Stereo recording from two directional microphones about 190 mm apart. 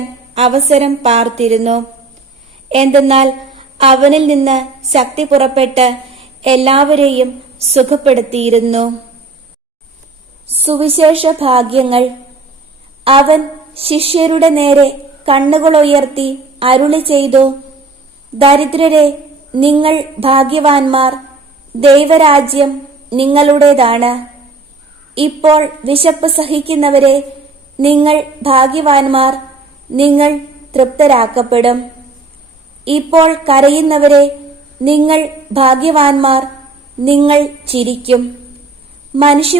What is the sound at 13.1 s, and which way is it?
A woman's voice, 30° right (ahead or behind).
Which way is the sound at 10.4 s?
35° right (ahead or behind).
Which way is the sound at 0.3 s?
35° right (ahead or behind).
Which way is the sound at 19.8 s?
30° right (ahead or behind).